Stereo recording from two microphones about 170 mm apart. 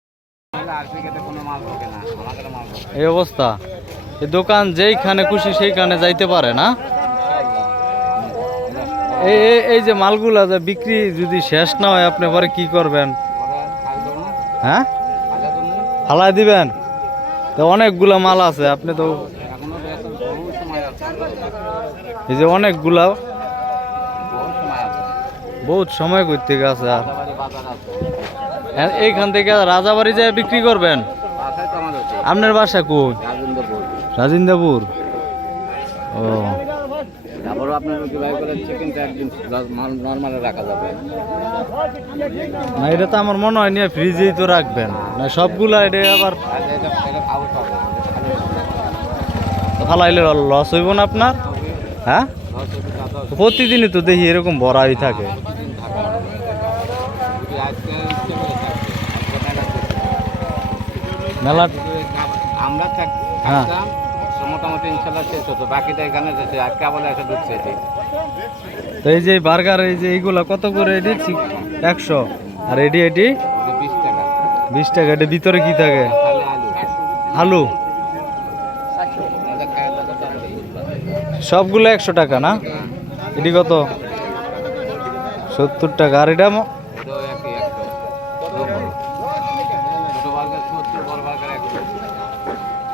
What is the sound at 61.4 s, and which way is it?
Speech, 25° right (ahead or behind).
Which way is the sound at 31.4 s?
15° right (ahead or behind).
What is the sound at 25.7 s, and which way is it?
A man's voice, 15° right (ahead or behind).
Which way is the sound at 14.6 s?
25° right (ahead or behind).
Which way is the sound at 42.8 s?
30° right (ahead or behind).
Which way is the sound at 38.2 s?
30° right (ahead or behind).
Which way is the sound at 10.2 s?
20° right (ahead or behind).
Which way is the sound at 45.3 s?
35° right (ahead or behind).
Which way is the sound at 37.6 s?
15° right (ahead or behind).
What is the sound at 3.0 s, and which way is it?
Speech, 5° right (ahead or behind).